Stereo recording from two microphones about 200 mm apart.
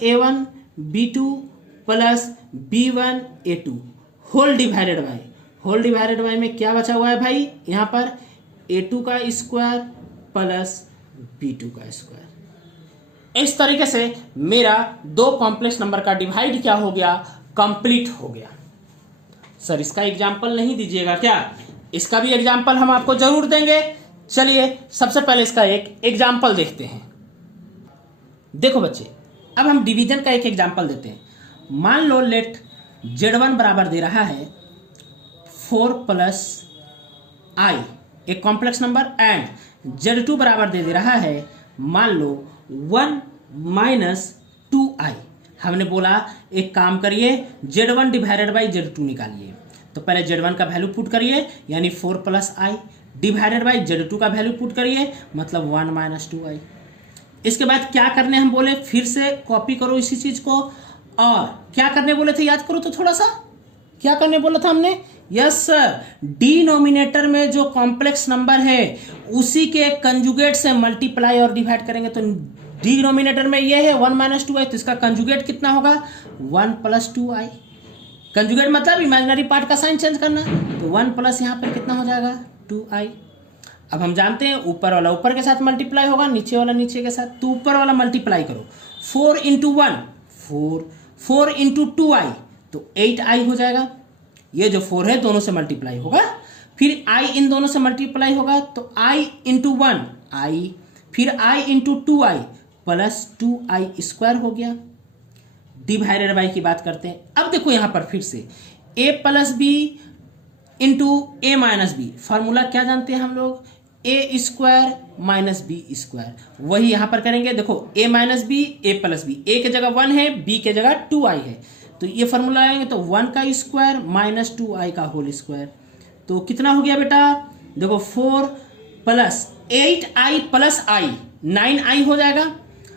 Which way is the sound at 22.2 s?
25° right (ahead or behind).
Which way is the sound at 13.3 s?
25° right (ahead or behind).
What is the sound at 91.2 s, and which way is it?
A woman's voice, 45° right (ahead or behind).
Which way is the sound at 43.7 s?
50° right (ahead or behind).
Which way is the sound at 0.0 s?
40° right (ahead or behind).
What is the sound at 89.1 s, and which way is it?
A woman's voice, 45° right (ahead or behind).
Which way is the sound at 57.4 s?
50° right (ahead or behind).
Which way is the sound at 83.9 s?
45° right (ahead or behind).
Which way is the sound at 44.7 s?
50° right (ahead or behind).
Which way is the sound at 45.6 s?
50° right (ahead or behind).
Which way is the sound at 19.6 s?
30° right (ahead or behind).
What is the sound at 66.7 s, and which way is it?
A woman's voice, 45° right (ahead or behind).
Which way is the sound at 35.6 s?
55° right (ahead or behind).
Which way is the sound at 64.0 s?
35° right (ahead or behind).